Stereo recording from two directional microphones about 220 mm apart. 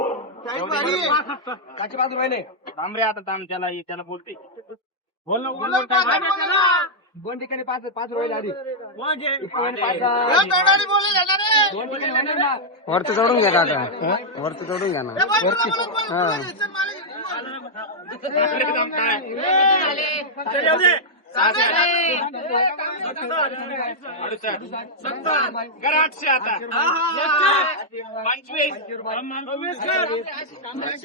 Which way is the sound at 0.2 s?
20° left (ahead or behind).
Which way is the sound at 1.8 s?
40° left (ahead or behind).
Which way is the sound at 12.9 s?
15° left (ahead or behind).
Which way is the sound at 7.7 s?
20° left (ahead or behind).